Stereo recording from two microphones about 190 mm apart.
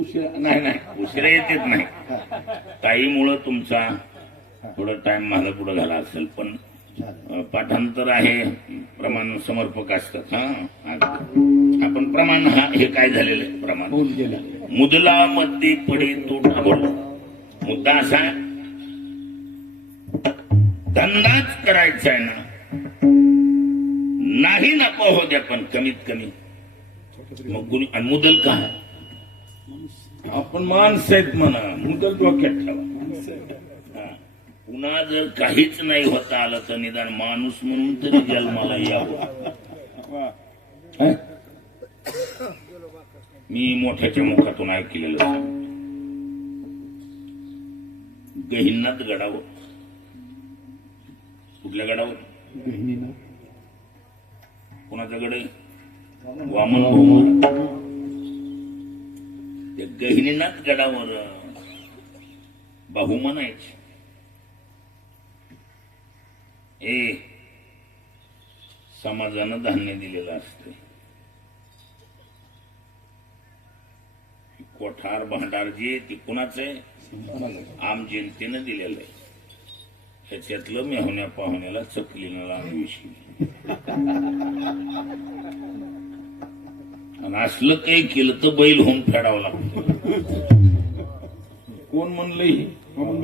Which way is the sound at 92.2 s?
45° right (ahead or behind).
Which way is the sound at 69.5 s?
45° right (ahead or behind).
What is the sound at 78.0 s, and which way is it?
A man's voice, 45° right (ahead or behind).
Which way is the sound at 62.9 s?
45° right (ahead or behind).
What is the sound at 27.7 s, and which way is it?
A man's voice, 45° right (ahead or behind).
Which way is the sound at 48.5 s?
45° right (ahead or behind).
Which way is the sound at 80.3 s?
45° right (ahead or behind).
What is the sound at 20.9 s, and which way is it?
Music, 45° right (ahead or behind).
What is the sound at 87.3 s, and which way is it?
A man's voice, 45° right (ahead or behind).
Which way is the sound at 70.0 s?
45° right (ahead or behind).